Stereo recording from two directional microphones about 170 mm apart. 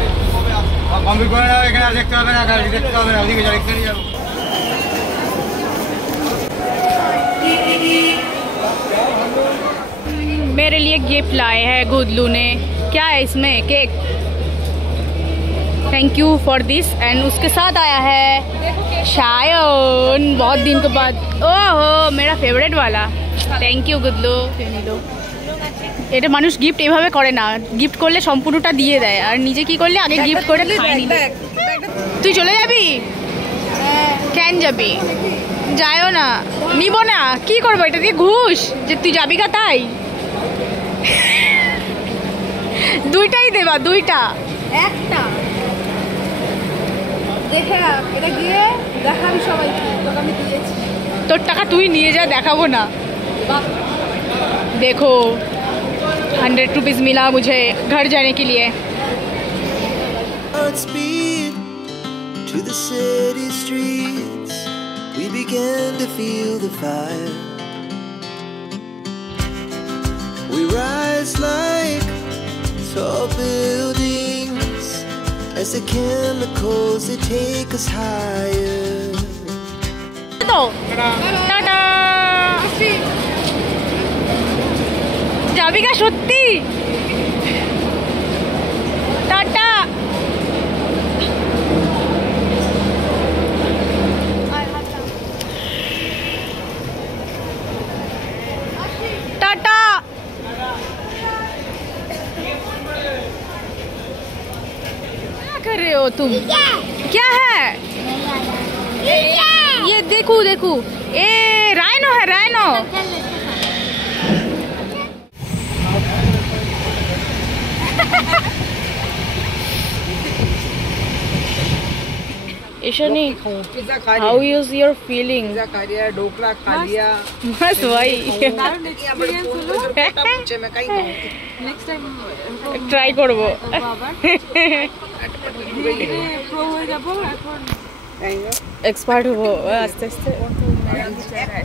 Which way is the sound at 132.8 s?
10° left (ahead or behind).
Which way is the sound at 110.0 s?
25° left (ahead or behind).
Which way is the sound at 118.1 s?
10° right (ahead or behind).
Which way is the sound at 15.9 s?
15° left (ahead or behind).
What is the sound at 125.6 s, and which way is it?
Speech, 75° left (ahead or behind).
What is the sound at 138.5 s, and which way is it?
Speech, centre (ahead or behind).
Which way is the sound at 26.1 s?
5° left (ahead or behind).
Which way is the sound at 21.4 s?
15° left (ahead or behind).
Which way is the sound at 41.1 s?
15° left (ahead or behind).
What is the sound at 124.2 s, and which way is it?
Speech, 10° left (ahead or behind).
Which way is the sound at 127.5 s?
10° left (ahead or behind).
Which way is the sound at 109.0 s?
15° left (ahead or behind).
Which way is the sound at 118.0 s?
10° right (ahead or behind).